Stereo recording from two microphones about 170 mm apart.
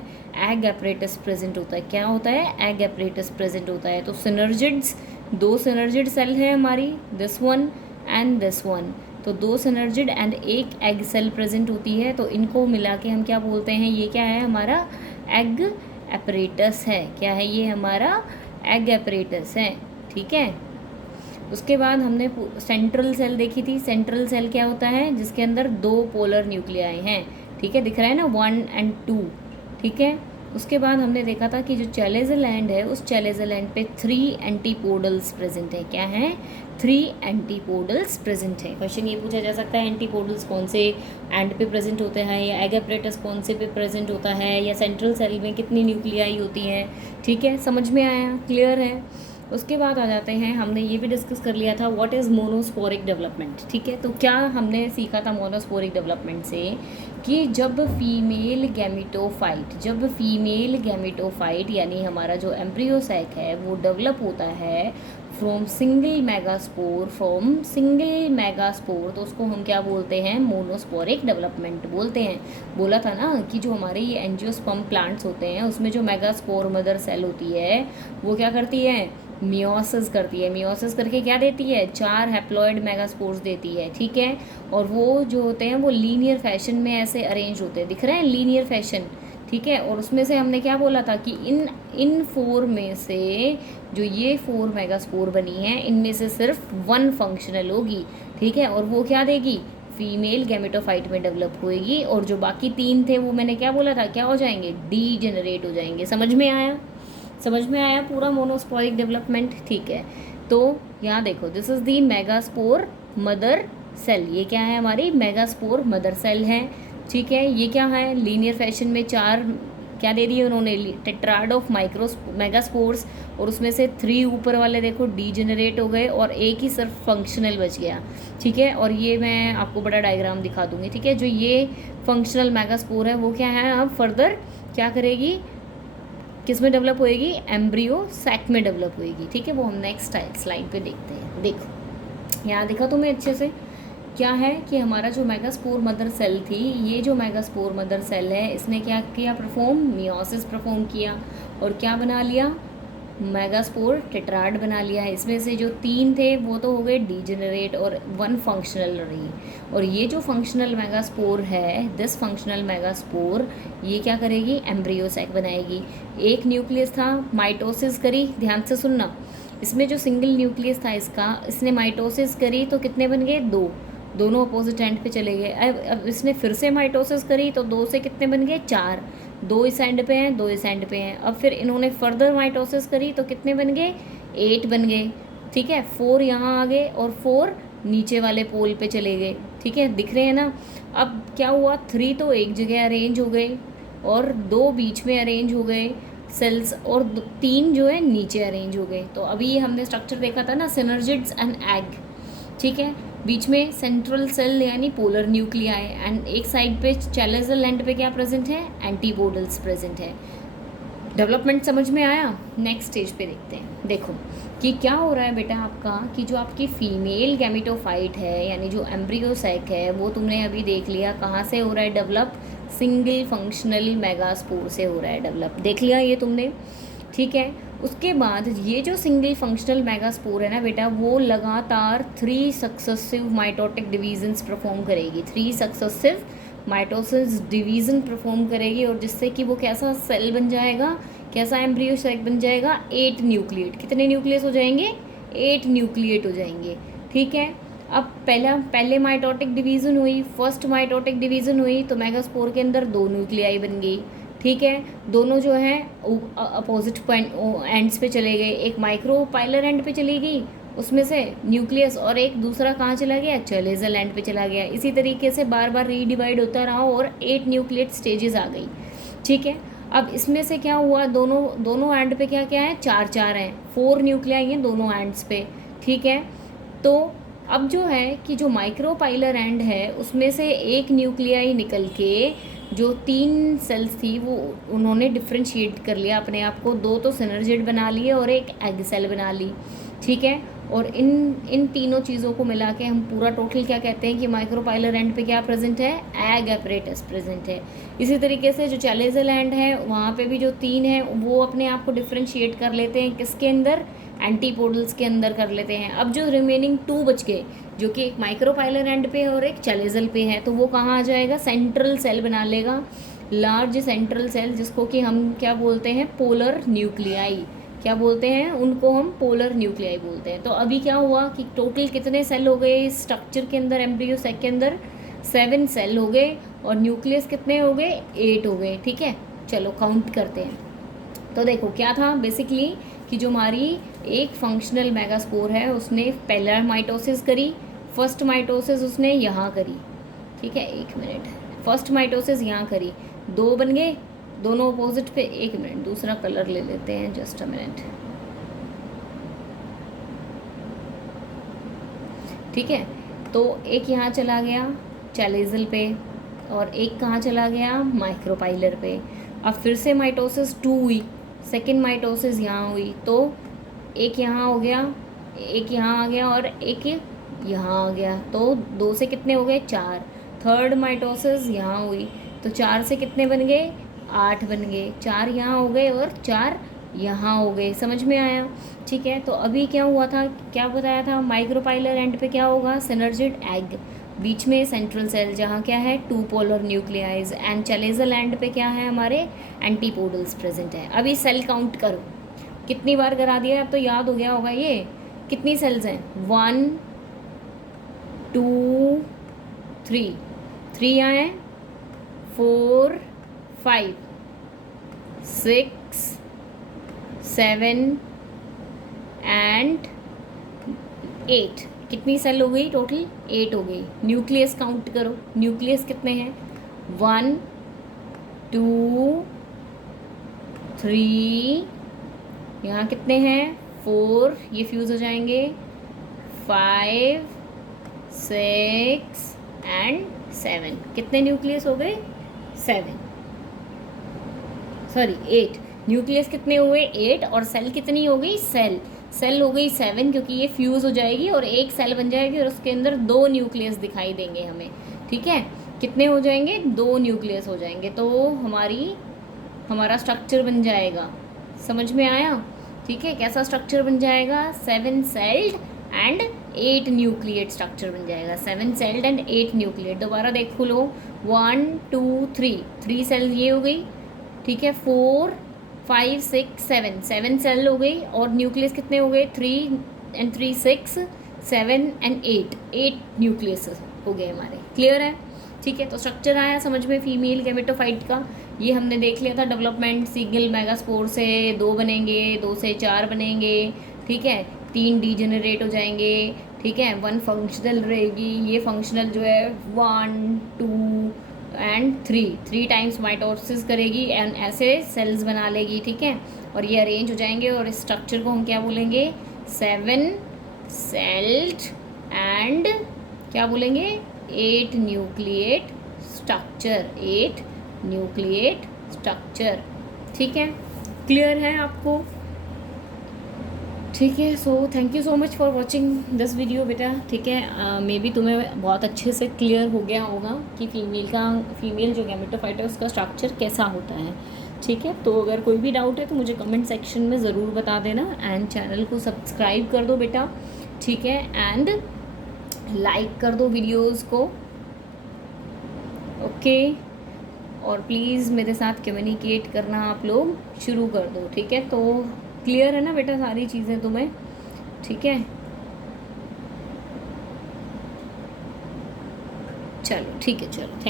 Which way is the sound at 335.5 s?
60° right (ahead or behind).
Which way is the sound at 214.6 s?
60° right (ahead or behind).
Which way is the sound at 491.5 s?
60° right (ahead or behind).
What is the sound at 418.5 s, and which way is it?
A woman's voice, 60° right (ahead or behind).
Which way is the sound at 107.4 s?
35° right (ahead or behind).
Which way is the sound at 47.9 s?
60° right (ahead or behind).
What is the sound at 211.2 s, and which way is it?
A woman's voice, 60° right (ahead or behind).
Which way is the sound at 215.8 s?
60° right (ahead or behind).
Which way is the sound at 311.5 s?
60° right (ahead or behind).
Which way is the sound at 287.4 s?
60° right (ahead or behind).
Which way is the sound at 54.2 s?
60° right (ahead or behind).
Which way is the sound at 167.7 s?
60° right (ahead or behind).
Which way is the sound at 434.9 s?
45° right (ahead or behind).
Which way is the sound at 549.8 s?
55° right (ahead or behind).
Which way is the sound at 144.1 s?
60° right (ahead or behind).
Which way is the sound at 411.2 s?
60° right (ahead or behind).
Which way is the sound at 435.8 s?
55° right (ahead or behind).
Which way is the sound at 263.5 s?
60° right (ahead or behind).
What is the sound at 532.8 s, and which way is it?
A woman's voice, 60° right (ahead or behind).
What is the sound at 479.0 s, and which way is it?
A woman's voice, 60° right (ahead or behind).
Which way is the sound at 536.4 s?
60° right (ahead or behind).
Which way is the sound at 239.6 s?
60° right (ahead or behind).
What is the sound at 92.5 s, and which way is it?
A woman's voice, 60° right (ahead or behind).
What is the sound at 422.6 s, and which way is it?
A woman's voice, 60° right (ahead or behind).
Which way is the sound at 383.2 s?
60° right (ahead or behind).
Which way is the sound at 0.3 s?
60° right (ahead or behind).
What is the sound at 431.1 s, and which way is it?
A woman's voice, 50° right (ahead or behind).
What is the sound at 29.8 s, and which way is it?
A woman's voice, 60° right (ahead or behind).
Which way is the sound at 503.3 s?
60° right (ahead or behind).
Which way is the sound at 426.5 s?
60° right (ahead or behind).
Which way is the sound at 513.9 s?
60° right (ahead or behind).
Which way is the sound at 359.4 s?
60° right (ahead or behind).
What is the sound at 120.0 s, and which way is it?
A woman's voice, 60° right (ahead or behind).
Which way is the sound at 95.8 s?
60° right (ahead or behind).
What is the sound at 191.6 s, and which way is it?
A woman's voice, 60° right (ahead or behind).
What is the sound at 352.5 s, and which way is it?
A woman's voice, 60° right (ahead or behind).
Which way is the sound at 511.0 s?
45° right (ahead or behind).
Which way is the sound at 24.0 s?
60° right (ahead or behind).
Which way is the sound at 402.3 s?
60° right (ahead or behind).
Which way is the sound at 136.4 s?
60° right (ahead or behind).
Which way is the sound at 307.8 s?
50° right (ahead or behind).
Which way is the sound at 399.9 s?
60° right (ahead or behind).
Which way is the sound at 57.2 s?
60° right (ahead or behind).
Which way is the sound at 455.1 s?
65° right (ahead or behind).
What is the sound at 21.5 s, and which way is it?
A woman's voice, 60° right (ahead or behind).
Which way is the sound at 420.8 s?
60° right (ahead or behind).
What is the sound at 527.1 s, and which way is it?
A woman's voice, 35° right (ahead or behind).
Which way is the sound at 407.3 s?
60° right (ahead or behind).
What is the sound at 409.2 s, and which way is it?
A woman's voice, 60° right (ahead or behind).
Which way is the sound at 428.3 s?
60° right (ahead or behind).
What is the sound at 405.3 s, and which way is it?
A woman's voice, 60° right (ahead or behind).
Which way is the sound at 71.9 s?
60° right (ahead or behind).